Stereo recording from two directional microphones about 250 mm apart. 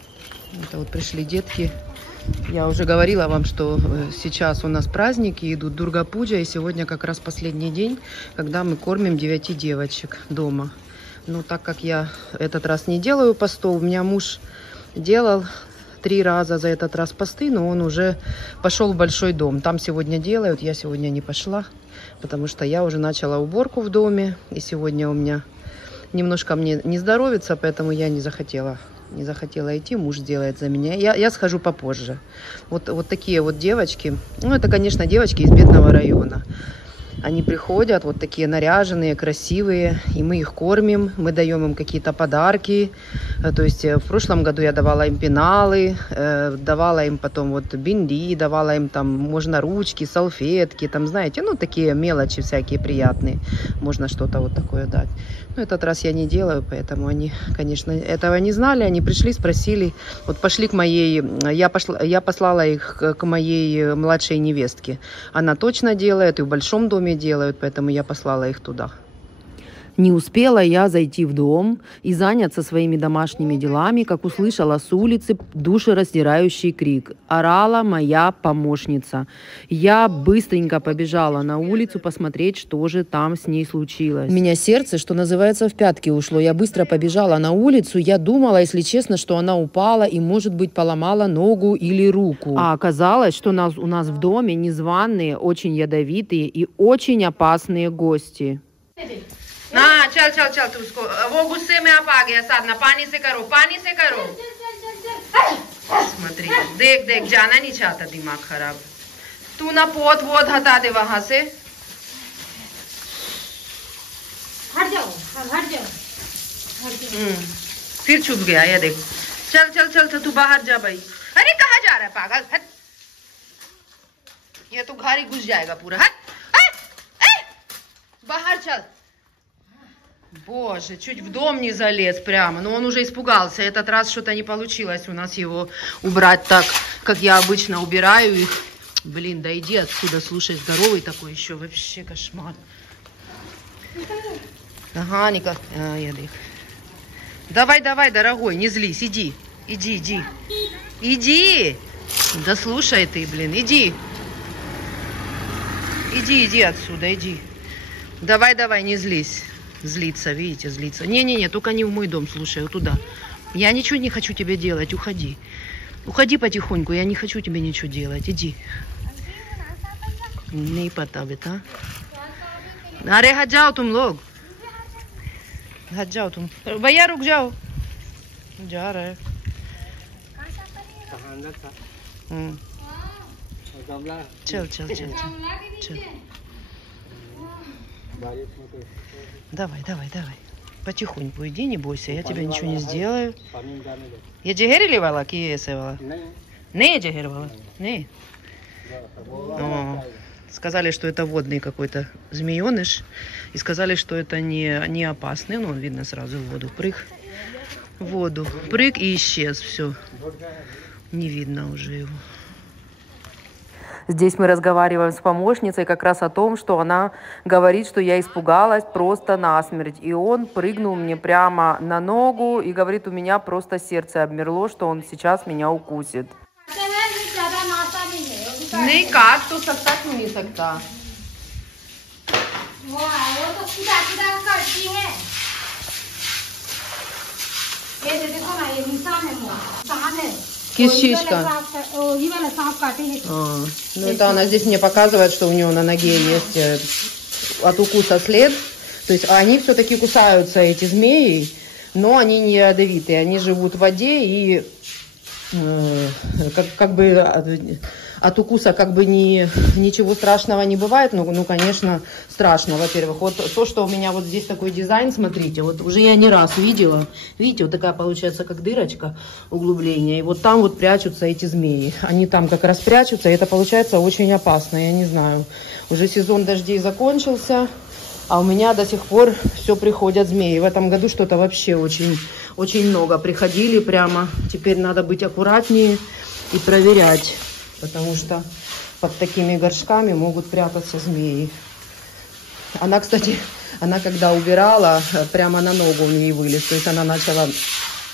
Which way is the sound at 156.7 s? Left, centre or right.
Centre.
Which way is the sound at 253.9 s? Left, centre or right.
Centre.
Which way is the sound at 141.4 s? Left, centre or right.
Centre.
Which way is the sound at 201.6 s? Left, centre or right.
Centre.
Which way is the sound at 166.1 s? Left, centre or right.
Centre.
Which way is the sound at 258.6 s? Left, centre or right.
Left.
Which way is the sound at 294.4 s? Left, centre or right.
Centre.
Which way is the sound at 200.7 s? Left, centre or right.
Centre.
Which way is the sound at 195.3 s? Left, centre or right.
Centre.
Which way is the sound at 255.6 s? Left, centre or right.
Left.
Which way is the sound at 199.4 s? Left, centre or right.
Centre.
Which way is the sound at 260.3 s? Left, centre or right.
Centre.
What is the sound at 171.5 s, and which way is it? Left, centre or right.
Speech, centre.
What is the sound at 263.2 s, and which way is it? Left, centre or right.
Speech, centre.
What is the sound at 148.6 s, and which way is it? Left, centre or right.
Speech, centre.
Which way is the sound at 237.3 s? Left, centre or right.
Centre.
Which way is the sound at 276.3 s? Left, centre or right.
Centre.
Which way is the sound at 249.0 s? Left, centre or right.
Left.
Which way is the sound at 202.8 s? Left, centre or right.
Centre.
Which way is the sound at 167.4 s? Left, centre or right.
Centre.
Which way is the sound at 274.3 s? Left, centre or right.
Left.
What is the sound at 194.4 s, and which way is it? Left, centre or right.
Speech, centre.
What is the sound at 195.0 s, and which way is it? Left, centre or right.
Speech, centre.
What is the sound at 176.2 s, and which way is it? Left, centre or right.
Speech, left.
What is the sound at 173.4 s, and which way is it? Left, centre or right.
Speech, centre.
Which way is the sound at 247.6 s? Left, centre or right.
Left.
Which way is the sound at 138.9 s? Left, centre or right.
Centre.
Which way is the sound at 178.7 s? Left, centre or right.
Centre.